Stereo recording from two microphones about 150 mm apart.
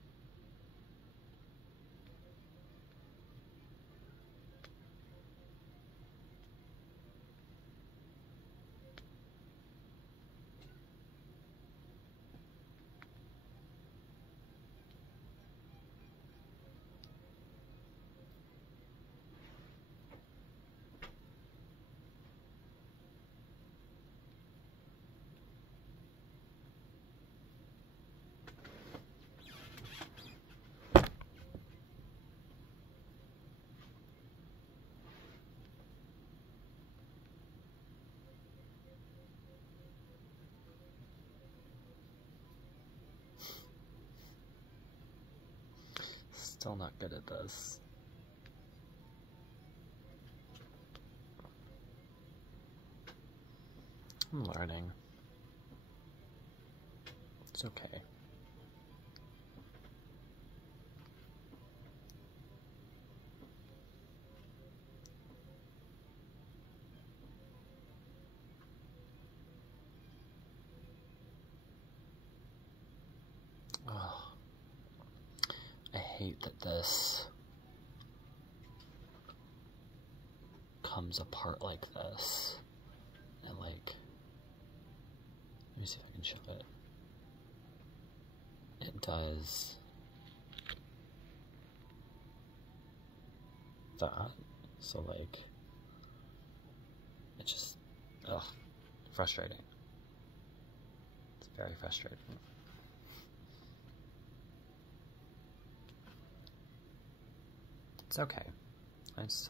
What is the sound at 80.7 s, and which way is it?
Speech, 30° left (ahead or behind).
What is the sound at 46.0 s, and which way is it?
Speech, 30° left (ahead or behind).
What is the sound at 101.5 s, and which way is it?
Speech, 30° left (ahead or behind).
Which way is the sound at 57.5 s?
25° left (ahead or behind).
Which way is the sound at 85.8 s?
35° left (ahead or behind).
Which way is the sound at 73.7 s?
25° left (ahead or behind).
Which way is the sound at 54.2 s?
25° left (ahead or behind).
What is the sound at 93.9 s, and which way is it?
Speech, 30° left (ahead or behind).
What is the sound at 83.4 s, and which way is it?
Music, 30° left (ahead or behind).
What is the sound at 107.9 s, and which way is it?
Speech, 25° left (ahead or behind).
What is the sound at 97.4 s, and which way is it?
Speech, 35° left (ahead or behind).